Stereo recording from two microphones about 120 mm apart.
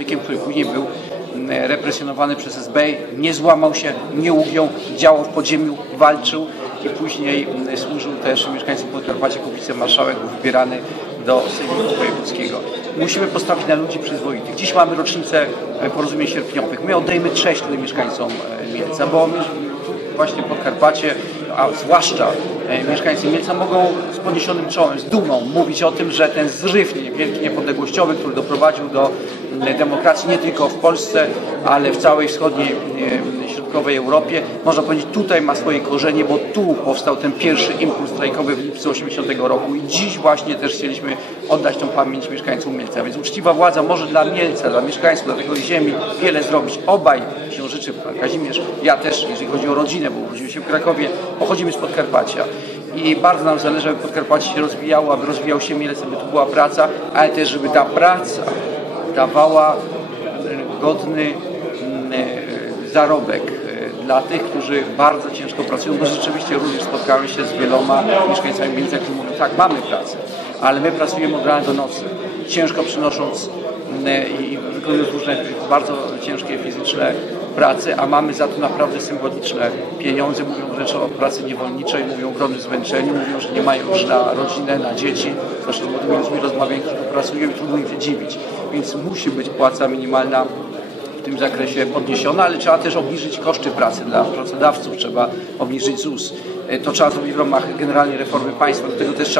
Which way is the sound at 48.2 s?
20° left (ahead or behind).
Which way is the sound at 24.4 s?
20° left (ahead or behind).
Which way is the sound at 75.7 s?
20° left (ahead or behind).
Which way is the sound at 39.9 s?
20° left (ahead or behind).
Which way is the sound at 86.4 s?
20° left (ahead or behind).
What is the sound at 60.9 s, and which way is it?
A man's voice, 15° left (ahead or behind).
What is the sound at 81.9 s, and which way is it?
A man's voice, 20° left (ahead or behind).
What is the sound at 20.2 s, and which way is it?
A man's voice, 20° left (ahead or behind).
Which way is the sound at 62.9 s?
20° left (ahead or behind).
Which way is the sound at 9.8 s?
15° left (ahead or behind).